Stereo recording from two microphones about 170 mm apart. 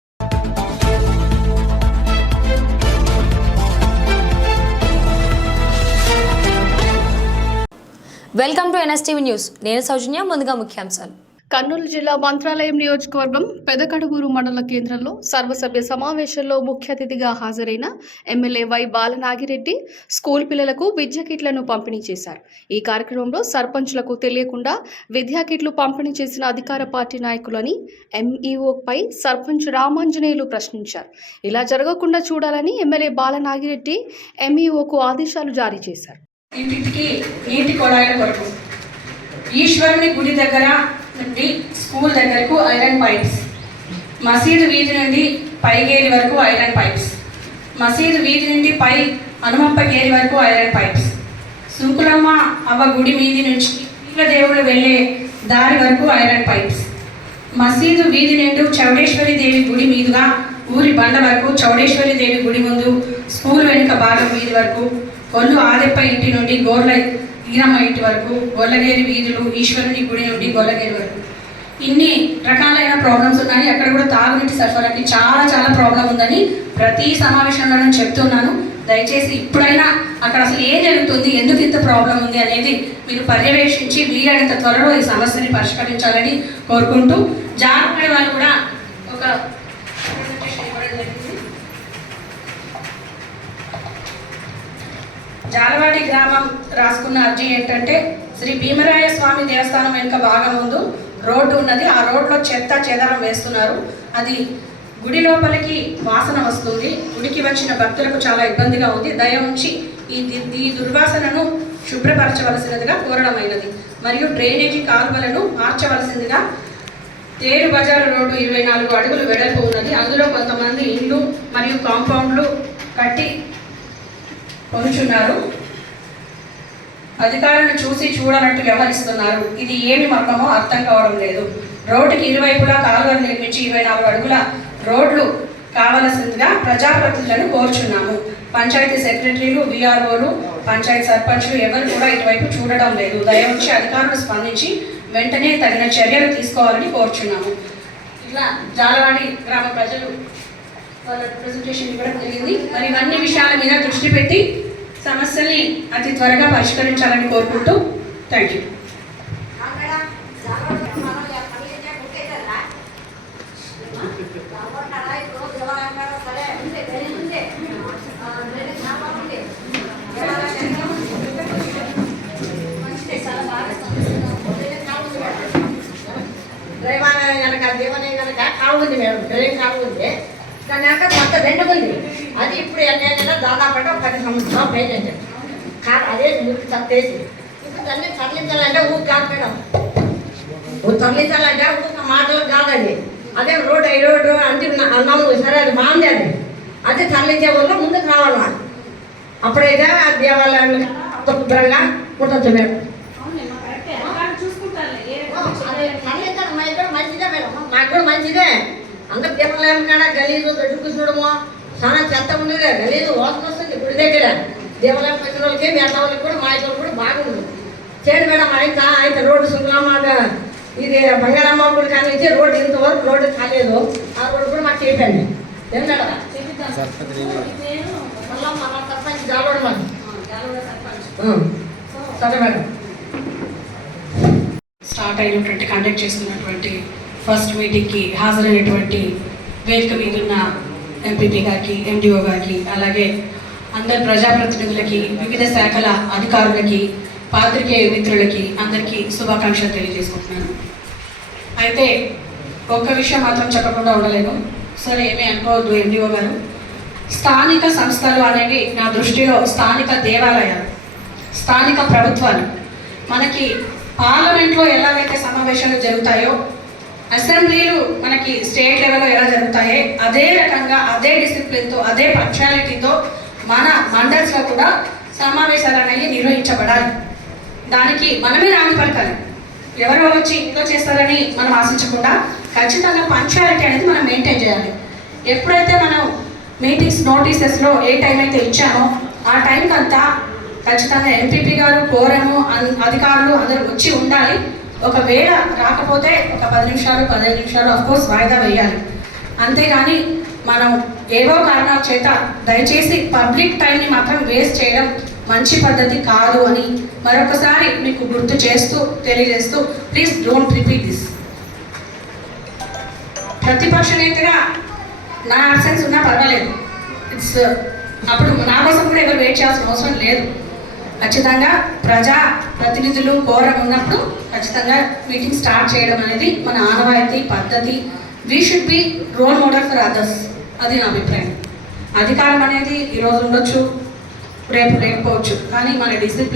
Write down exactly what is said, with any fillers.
Welcome to NSTV news. నేను సౌజన్య. ముందుగా ముఖ్యాంశాలు. కర్నూలు జిల్లా మంత్రాలయం నియోజకవర్గం పెదకడుగూరు మండల కేంద్రంలో సర్వసభ్య సమావేశంలో ముఖ్య అతిథిగా హాజరైన ఎమ్మెల్యే వై బాలనాగిరెడ్డి స్కూల్ పిల్లలకు విద్యా కిట్లను పంపిణీ చేశారు. ఈ కార్యక్రమంలో సర్పంచ్లకు తెలియకుండా విద్యా కిట్లు పంపిణీ చేసిన అధికార పార్టీ నాయకులని ఎంఈఓపై సర్పంచ్ రామాంజనేయులు ప్రశ్నించారు. ఇలా జరగకుండా చూడాలని ఎమ్మెల్యే బాలనాగిరెడ్డి ఎంఈఓకు ఆదేశాలు జారీ చేశారు. ఇంటికి నీటి కొళాయిల కొరకు ఈశ్వరుని గుడి దగ్గర నుండి స్కూల్ దగ్గరకు ఐరన్ పైప్స్, మసీదు వీధి నుండి పైగేరి వరకు ఐరన్ పైప్స్, మసీదు వీధి నుండి పై హనుమప్ప గేరి వరకు ఐరన్ పైప్స్, సుంకులమ్మ అవ్వ గుడి మీది నుంచి దేవుడు వెళ్ళే దారి వరకు ఐరన్ పైప్స్, మసీదు వీధి నుండి చౌడేశ్వరి దేవి గుడి మీదుగా ఊరి బండ వరకు చౌడేశ్వరి దేవి గుడి ముందు స్కూల్ వెనుక భాగం వీధి వరకు, కొల్లు ఆదెప్ప ఇంటి నుండి గోర్ల ఈరమ్మ ఇంటి వరకు, గొల్లగేరి వీధులు ఈశ్వరుని గుడి నుండి గొల్లగేరి వరకు ఇన్ని రకాలైన ప్రాబ్లమ్స్ ఉన్నాయి. అక్కడ కూడా తాగునీటి సరఫరాకి చాలా చాలా ప్రాబ్లం ఉందని ప్రతి సమావేశంలో నేను చెప్తున్నాను. దయచేసి ఇప్పుడైనా అక్కడ అసలు ఏం జరుగుతుంది, ఎందుకు ఇంత ప్రాబ్లం ఉంది అనేది మీరు పర్యవేక్షించి వీలైనంత త్వరలో ఈ సమస్యని పరిష్కరించాలని కోరుకుంటూ, జార్ఖండ్ వాళ్ళు కూడా ఒక జాలవాడి గ్రామం రాసుకున్న అర్జీ ఏంటంటే, శ్రీ భీమరాయ స్వామి దేవస్థానం వెనుక భాగం ముందు రోడ్డు ఉన్నది. ఆ రోడ్లో చెత్త చెదరం వేస్తున్నారు. అది గుడి లోపలికి వాసన వస్తుంది. గుడికి వచ్చిన భక్తులకు చాలా ఇబ్బందిగా ఉంది. దయ ఉంచి ఈ ఈ దుర్వాసనను శుభ్రపరచవలసినదిగా కోరడమైనది. మరియు డ్రైనేజీ కాలువలను మార్చవలసిందిగా తేరు బజారు రోడ్డు ఇరవై నాలుగు అడుగులు వెడల్పు ఉన్నది. అందులో కొంతమంది ఇళ్ళు మరియు కాంపౌండ్లు కట్టి పొందుచున్నారు. అధికారులు చూసి చూడనట్టు వ్యవహరిస్తున్నారు. ఇది ఏమి మర్మమో అర్థం కావడం లేదు. రోడ్డుకి ఇరువైపులా కాలువలు నిర్మించి ఇరవై నాలుగు అడుగుల రోడ్లు కావలసిందిగా ప్రజాప్రతినిధులను కోరుచున్నాము. పంచాయతీ సెక్రటరీలు, విఆర్ఓలు, పంచాయతీ సర్పంచ్లు ఎవరు కూడా ఇటువైపు చూడడం లేదు. దయవుంచి అధికారులు స్పందించి వెంటనే తగిన చర్యలు తీసుకోవాలని కోరుచున్నాము. ఇలా జాలవాడి గ్రామ ప్రజలు వాళ్ళ ప్రెజెంటేషన్ ఇవ్వడం జరిగింది. మరి ఇవన్నీ విషయాల మీద దృష్టి పెట్టి సమస్యల్ని అతి త్వరగా పరిష్కరించాలని కోరుకుంటూ థ్యాంక్ యూ. డ్రైవర్ కనుక దేవనే కనుక కావు ఉంది మేడం, డ్రైవింగ్ కావు ఉంది. దాని యొక్క మొత్తం రెండు ఉంది. అది ఇప్పుడు ఏంటంటే దాదాపుగా పది సంవత్సరాలు పైన కాదు అదే ఊరికి చత్తేసి ఇప్పుడు దాన్ని తరలించాలంటే ఊరికి కాదు మేడం. ఊరు తరలించాలంటే ఊరికి మాటలు కాదండి. అదే రోడ్ ఐ రోడ్ అంటే అన్నాము సరే అది బాగుంది. అది అదే తరలించే వాళ్ళు ముందుకు రావాలా. అప్పుడైతే ఆ దేవాలయాలు శుభ్రంగా కుట్టచ్చు మేడం. తరలించడం మా ఇక్కడ మంచిదే మేడం, మాకు కూడా మంచిదే. అందరు దేవాలయం కాడ గలీజు దొడ్డు కూర్చోడము చాలా చెత్త ఉండేది, గలీజు వాసన వస్తుంది గుడి దగ్గర. దేవాలయం వచ్చిన వాళ్ళకి మిగతా వాళ్ళకి కూడా మా ఇద్దరు కూడా బాగుంది. చేయండి మేడం. ఆయన ఆయన రోడ్డు సుందరమ్మ ఇది బంగారమ్మ గుడి కానీ నుంచి రోడ్డు ఇంతవరకు రోడ్డు కాలేదు. ఆ రోడ్డు కూడా మాకు చేయండి. ఏం మేడం మళ్ళీ మన సర్పంచ్ జాలోడు మాకు సరే మేడం. స్టార్ట్ అయినటువంటి కండక్ట్ చేస్తున్నటువంటి ఫస్ట్ మీటింగ్కి హాజరైనటువంటి వేదిక మీద ఉన్న ఎంపీపీ గారికి, ఎండిఓ గారికి, అలాగే అందరి ప్రజాప్రతినిధులకి, వివిధ శాఖల అధికారులకి, పాత్రికేయ మిత్రులకి అందరికీ శుభాకాంక్షలు తెలియజేసుకుంటున్నాను. అయితే ఒక్క విషయం మాత్రం చెప్పకుండా ఉండలేను. సరే ఏమీ అనుకోవద్దు ఎండిఓ గారు. స్థానిక సంస్థలు అనేవి నా దృష్టిలో స్థానిక దేవాలయాలు, స్థానిక ప్రభుత్వాలు. మనకి పార్లమెంట్లో ఎలాగైతే సమావేశాలు జరుగుతాయో, అసెంబ్లీలు మనకి స్టేట్ లెవెల్లో ఎలా జరుగుతాయో అదే రకంగా అదే డిసిప్లిన్తో అదే పంక్చువాలిటీతో మన మండల్స్లో కూడా సమావేశాలు అనేవి నిర్వహించబడాలి. దానికి మనమే రాని పలకాలి. ఎవరో వచ్చి ఇంట్లో చేస్తారని మనం ఆశించకుండా ఖచ్చితంగా పంక్చువాలిటీ అనేది మనం మెయింటైన్ చేయాలి. ఎప్పుడైతే మనం మీటింగ్స్ నోటీసెస్లో ఏ టైం అయితే ఇచ్చామో ఆ టైంకి అంతా ఖచ్చితంగా ఎంపీపీ గారు, కోరము, అధికారులు అందరూ వచ్చి ఉండాలి. ఒకవేళ రాకపోతే ఒక పది నిమిషాలు పదిహేను నిమిషాలు అఫ్కోర్స్ వాయిదా వేయాలి. అంతేగాని మనం ఏవో కారణాల చేత దయచేసి పబ్లిక్ టైంని మాత్రం వేస్ట్ చేయడం మంచి పద్ధతి కాదు అని మరొకసారి మీకు గుర్తు చేస్తూ తెలియజేస్తూ ప్లీజ్ డోంట్ రిపీట్ దిస్. ప్రతిపక్ష నేతగా నా అబ్సెన్స్ ఉన్నా పర్వాలేదు. ఇట్స్ అప్పుడు నా కోసం కూడా ఎవరు వెయిట్ చేయాల్సిన అవసరం లేదు. ఖచ్చితంగా ప్రజా ప్రతినిధులు కోరం ఉన్నప్పుడు ఖచ్చితంగా మీటింగ్ స్టార్ట్ చేయడం అనేది మన ఆనవాయితీ పద్ధతి. We should be role model for others. అది నా అభిప్రాయం. అధికారం అనేది ఈరోజు ఉండొచ్చు, రేపు లేకపోవచ్చు, కానీ మన డిసిప్లిన్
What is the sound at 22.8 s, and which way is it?
A woman's voice, 15° left (ahead or behind).